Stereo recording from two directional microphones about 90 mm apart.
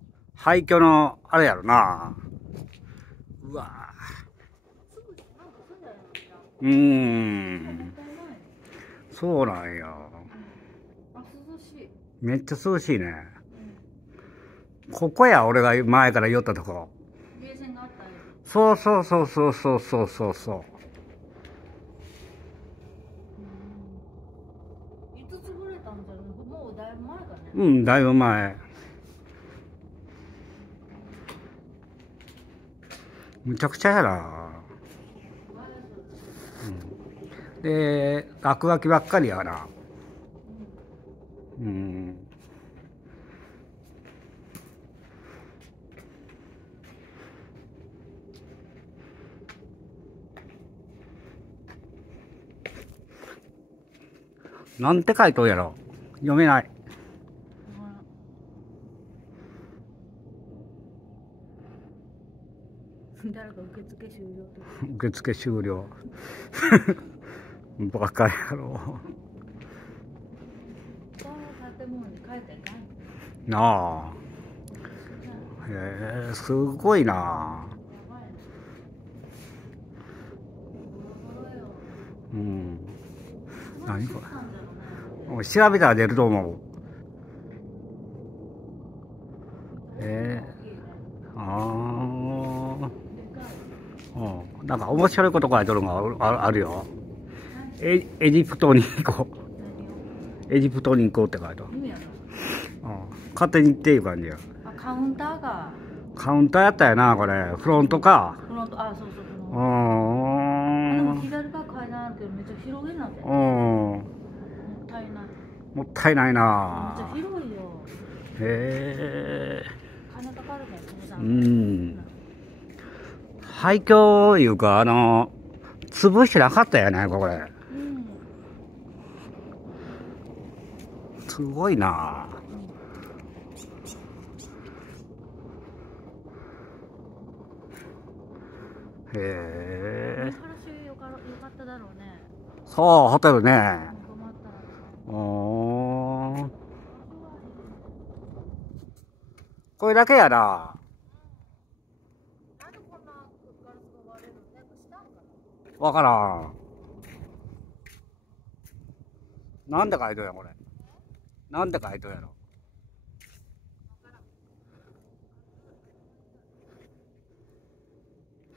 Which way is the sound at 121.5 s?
10° left (ahead or behind).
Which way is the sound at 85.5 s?
10° left (ahead or behind).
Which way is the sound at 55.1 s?
20° right (ahead or behind).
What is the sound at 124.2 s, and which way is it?
Speech, 35° right (ahead or behind).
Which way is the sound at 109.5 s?
10° right (ahead or behind).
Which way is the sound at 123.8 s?
20° right (ahead or behind).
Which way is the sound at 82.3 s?
15° left (ahead or behind).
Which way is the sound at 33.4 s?
Centre (ahead or behind).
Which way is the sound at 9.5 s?
Centre (ahead or behind).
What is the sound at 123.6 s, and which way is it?
Speech, centre (ahead or behind).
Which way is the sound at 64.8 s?
5° left (ahead or behind).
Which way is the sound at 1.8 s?
15° left (ahead or behind).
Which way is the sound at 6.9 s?
15° right (ahead or behind).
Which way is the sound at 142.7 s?
35° left (ahead or behind).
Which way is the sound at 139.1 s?
30° left (ahead or behind).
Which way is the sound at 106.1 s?
5° left (ahead or behind).